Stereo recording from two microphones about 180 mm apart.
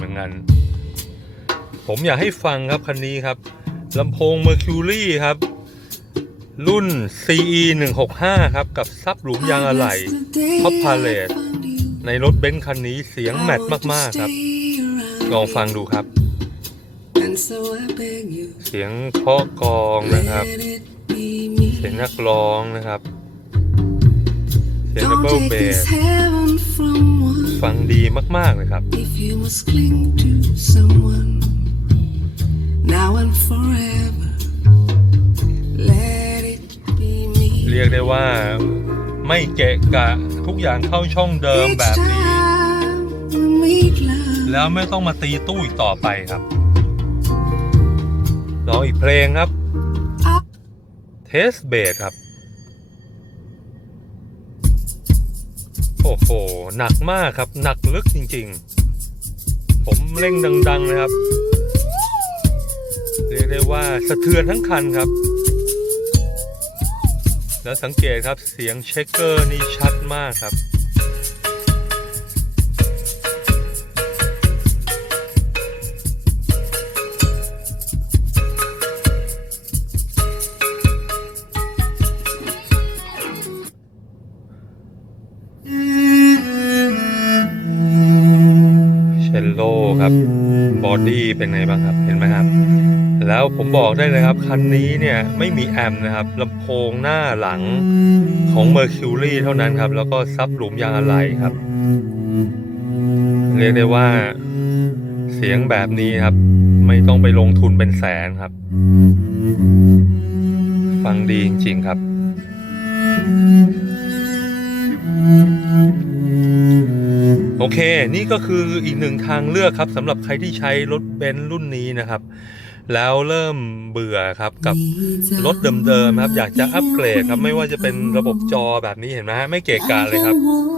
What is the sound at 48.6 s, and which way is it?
Speech, 5° right (ahead or behind).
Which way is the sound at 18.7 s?
5° right (ahead or behind).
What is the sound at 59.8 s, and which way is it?
Speech, centre (ahead or behind).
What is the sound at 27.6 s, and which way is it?
Speech, 5° right (ahead or behind).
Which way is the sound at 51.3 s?
Centre (ahead or behind).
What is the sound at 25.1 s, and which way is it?
Speech, 5° right (ahead or behind).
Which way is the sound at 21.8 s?
5° right (ahead or behind).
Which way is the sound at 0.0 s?
Centre (ahead or behind).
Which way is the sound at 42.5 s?
45° right (ahead or behind).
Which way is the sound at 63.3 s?
Centre (ahead or behind).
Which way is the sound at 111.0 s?
Centre (ahead or behind).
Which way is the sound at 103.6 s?
Centre (ahead or behind).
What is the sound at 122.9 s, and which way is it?
Speech, 5° right (ahead or behind).